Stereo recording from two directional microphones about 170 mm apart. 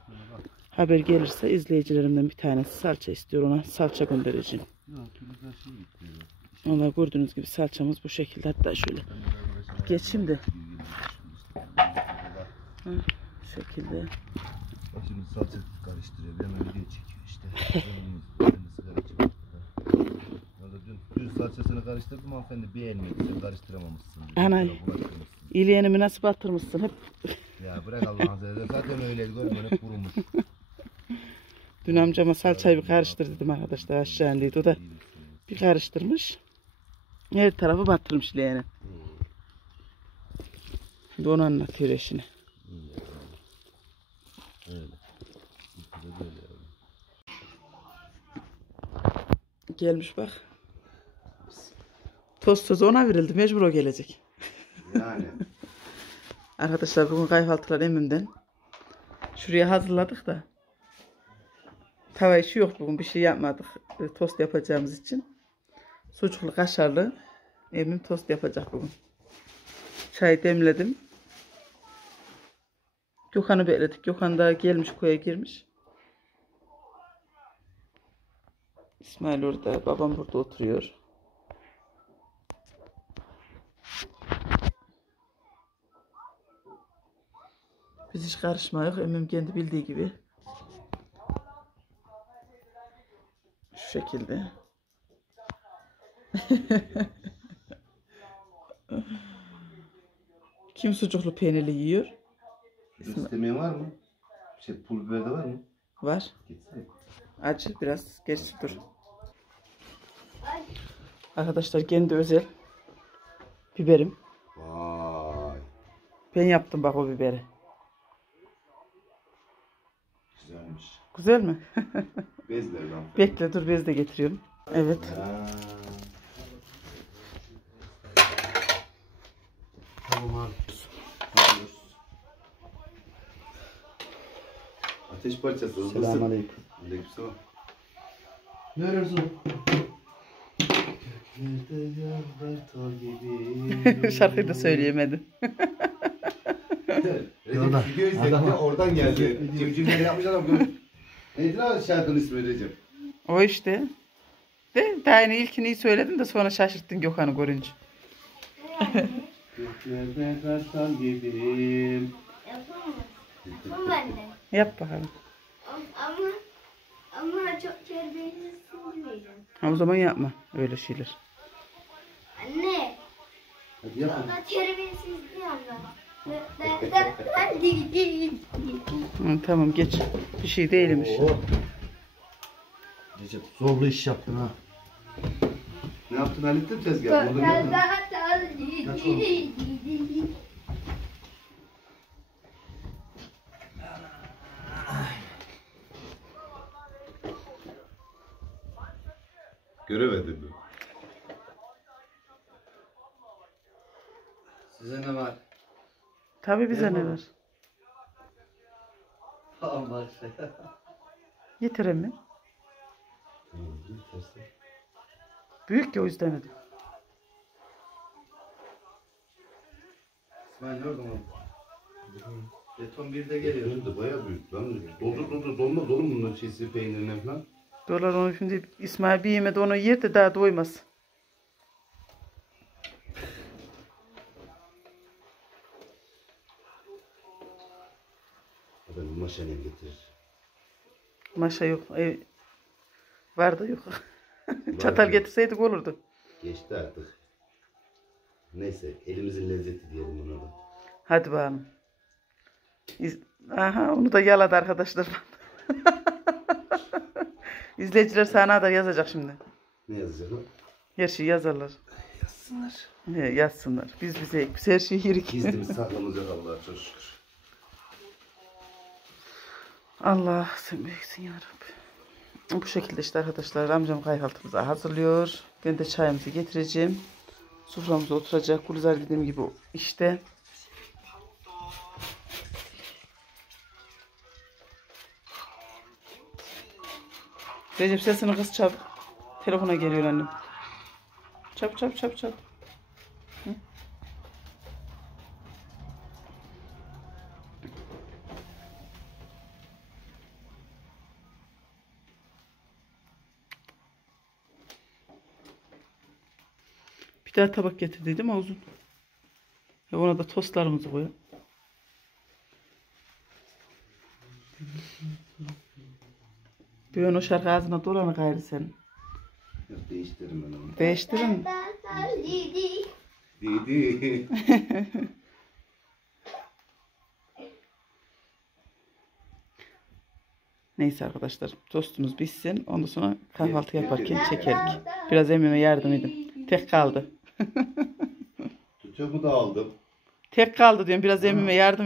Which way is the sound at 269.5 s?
5° left (ahead or behind).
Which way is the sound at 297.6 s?
10° right (ahead or behind).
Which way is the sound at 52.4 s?
60° left (ahead or behind).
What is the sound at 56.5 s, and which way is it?
Speech, 20° left (ahead or behind).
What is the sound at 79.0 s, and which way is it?
Speech, centre (ahead or behind).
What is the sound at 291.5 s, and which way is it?
Speech, 5° left (ahead or behind).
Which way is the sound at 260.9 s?
5° left (ahead or behind).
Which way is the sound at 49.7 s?
25° left (ahead or behind).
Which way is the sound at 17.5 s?
40° right (ahead or behind).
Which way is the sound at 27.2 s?
45° right (ahead or behind).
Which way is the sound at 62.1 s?
10° left (ahead or behind).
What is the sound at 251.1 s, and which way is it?
Speech, centre (ahead or behind).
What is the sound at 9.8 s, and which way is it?
Speech, 20° right (ahead or behind).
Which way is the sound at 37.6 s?
30° right (ahead or behind).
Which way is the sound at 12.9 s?
10° right (ahead or behind).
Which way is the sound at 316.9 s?
5° right (ahead or behind).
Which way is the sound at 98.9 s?
35° left (ahead or behind).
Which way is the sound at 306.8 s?
20° left (ahead or behind).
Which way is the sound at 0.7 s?
50° right (ahead or behind).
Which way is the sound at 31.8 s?
50° right (ahead or behind).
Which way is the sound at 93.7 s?
20° left (ahead or behind).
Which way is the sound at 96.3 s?
25° left (ahead or behind).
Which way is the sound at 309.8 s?
15° left (ahead or behind).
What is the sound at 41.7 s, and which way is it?
Speech, 45° right (ahead or behind).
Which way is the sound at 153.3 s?
5° left (ahead or behind).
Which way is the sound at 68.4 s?
15° left (ahead or behind).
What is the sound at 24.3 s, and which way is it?
Speech, 50° right (ahead or behind).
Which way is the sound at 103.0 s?
10° left (ahead or behind).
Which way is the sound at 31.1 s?
40° right (ahead or behind).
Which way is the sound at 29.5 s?
40° right (ahead or behind).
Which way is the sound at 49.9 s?
40° left (ahead or behind).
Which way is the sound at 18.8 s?
35° right (ahead or behind).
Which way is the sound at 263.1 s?
5° left (ahead or behind).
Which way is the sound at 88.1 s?
25° left (ahead or behind).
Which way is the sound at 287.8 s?
5° left (ahead or behind).